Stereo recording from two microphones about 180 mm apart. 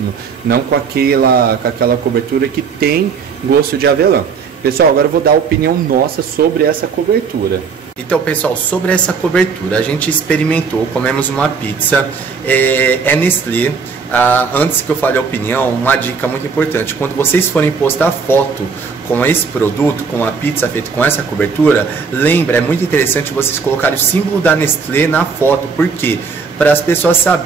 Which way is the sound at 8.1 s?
10° left (ahead or behind).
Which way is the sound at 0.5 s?
60° right (ahead or behind).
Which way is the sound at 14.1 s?
10° left (ahead or behind).